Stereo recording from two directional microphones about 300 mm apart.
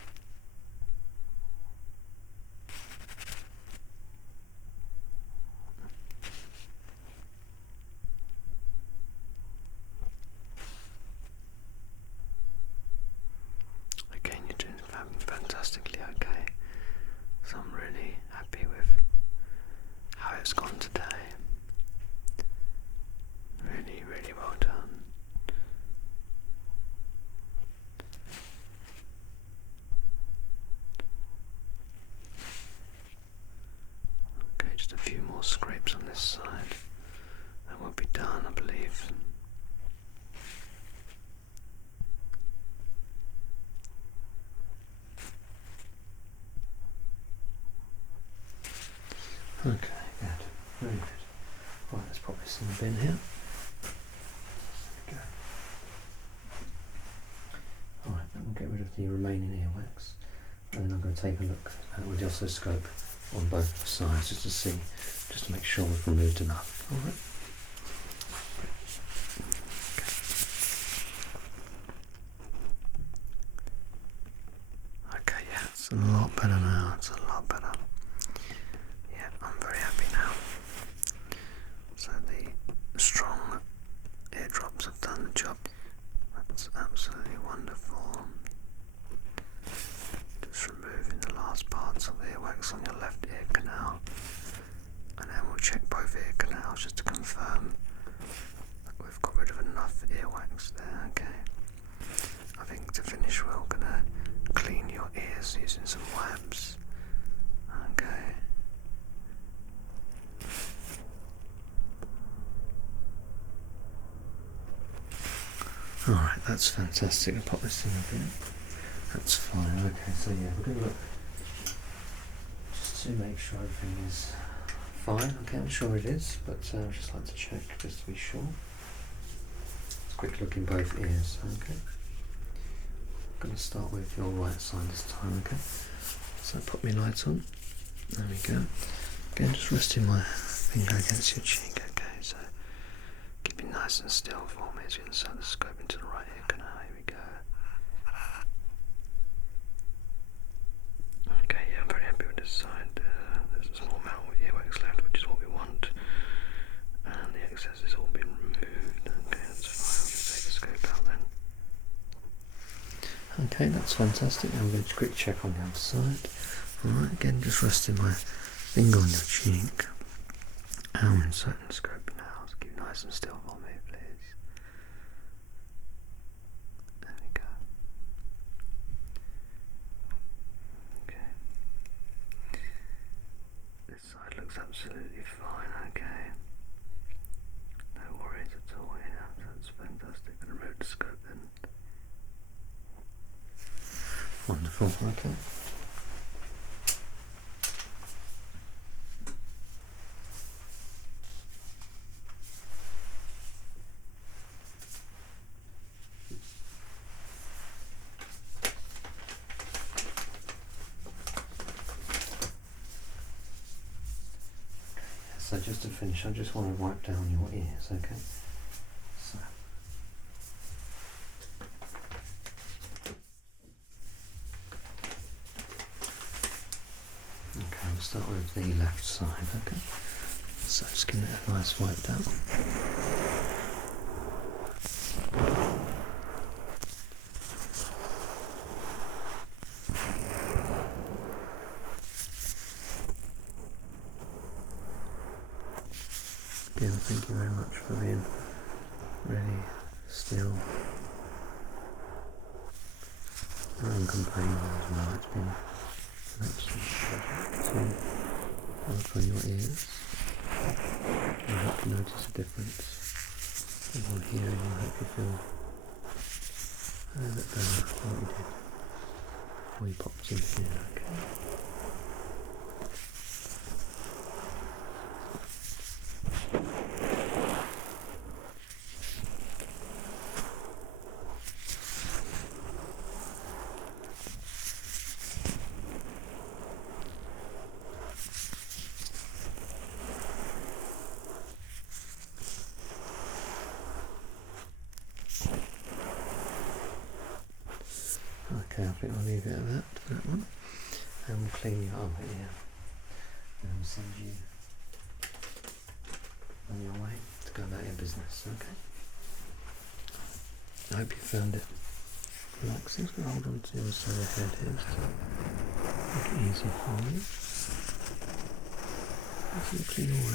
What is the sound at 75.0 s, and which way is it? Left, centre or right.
Whispering, right.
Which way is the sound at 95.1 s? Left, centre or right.
Right.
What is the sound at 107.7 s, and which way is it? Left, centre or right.
Whispering, right.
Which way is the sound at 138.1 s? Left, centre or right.
Left.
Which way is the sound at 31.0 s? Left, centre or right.
Left.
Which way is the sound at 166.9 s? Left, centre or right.
Right.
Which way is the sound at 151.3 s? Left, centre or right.
Left.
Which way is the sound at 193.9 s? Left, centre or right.
Right.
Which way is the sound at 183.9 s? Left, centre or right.
Right.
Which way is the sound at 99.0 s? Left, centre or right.
Right.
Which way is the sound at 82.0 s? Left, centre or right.
Right.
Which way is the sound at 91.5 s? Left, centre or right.
Right.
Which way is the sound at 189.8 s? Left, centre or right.
Right.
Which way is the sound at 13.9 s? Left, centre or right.
Left.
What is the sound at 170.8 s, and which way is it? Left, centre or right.
Whispering, right.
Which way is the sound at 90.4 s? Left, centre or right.
Right.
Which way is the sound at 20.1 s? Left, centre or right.
Left.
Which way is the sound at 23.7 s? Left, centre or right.
Left.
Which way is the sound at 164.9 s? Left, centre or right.
Centre.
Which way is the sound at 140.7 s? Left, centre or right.
Left.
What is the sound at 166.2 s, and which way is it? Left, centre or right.
Speech, right.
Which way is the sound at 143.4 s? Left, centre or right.
Left.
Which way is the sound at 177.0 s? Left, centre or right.
Right.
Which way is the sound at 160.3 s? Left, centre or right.
Left.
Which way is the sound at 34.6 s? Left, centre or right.
Left.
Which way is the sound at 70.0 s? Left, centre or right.
Right.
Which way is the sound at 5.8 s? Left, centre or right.
Left.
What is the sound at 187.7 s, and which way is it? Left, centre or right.
Whispering, right.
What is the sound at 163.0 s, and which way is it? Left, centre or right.
Speech, left.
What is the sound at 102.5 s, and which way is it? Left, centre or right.
Whispering, right.